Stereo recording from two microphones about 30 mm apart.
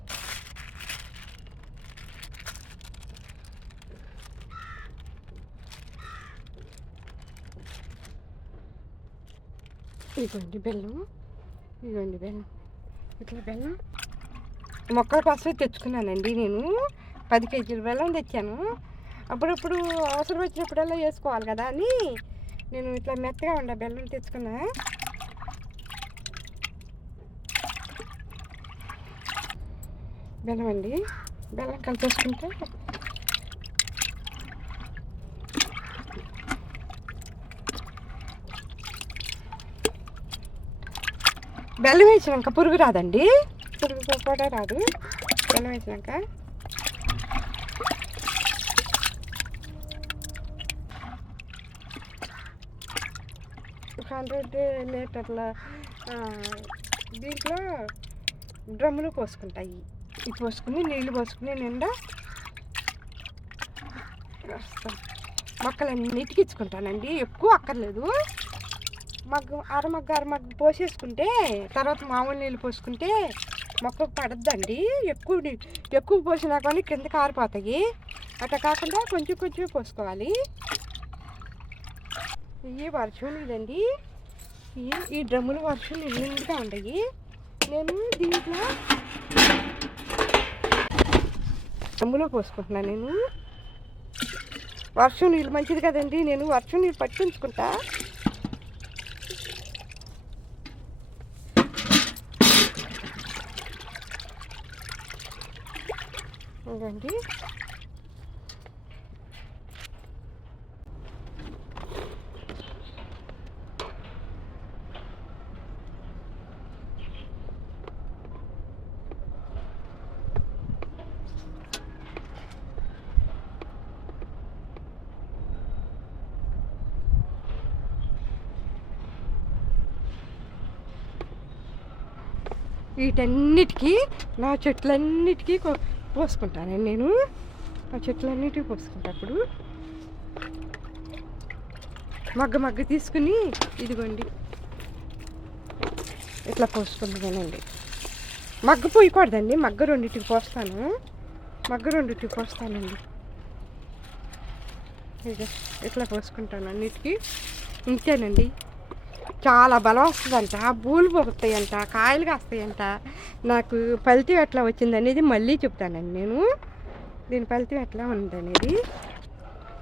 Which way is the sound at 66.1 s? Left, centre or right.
Left.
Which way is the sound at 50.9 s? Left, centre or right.
Left.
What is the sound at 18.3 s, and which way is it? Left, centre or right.
A woman's voice, centre.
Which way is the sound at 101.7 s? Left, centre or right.
Left.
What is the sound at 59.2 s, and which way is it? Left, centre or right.
Speech, centre.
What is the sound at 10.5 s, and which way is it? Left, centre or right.
Speech, centre.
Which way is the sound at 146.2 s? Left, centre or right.
Left.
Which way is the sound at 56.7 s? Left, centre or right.
Left.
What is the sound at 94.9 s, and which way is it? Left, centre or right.
Speech, right.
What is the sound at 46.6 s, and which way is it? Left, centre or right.
Trickle, left.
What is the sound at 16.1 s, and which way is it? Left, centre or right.
Speech, left.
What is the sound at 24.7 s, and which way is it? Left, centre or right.
Drip, left.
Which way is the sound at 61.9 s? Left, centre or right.
Left.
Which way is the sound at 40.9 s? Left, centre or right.
Left.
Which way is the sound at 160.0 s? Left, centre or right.
Left.